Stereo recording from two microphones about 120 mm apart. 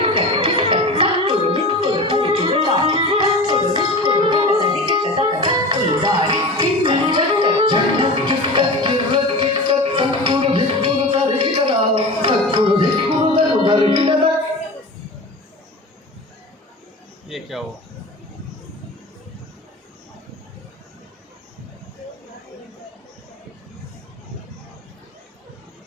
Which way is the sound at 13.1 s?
45° right (ahead or behind).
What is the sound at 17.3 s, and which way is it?
Speech, centre (ahead or behind).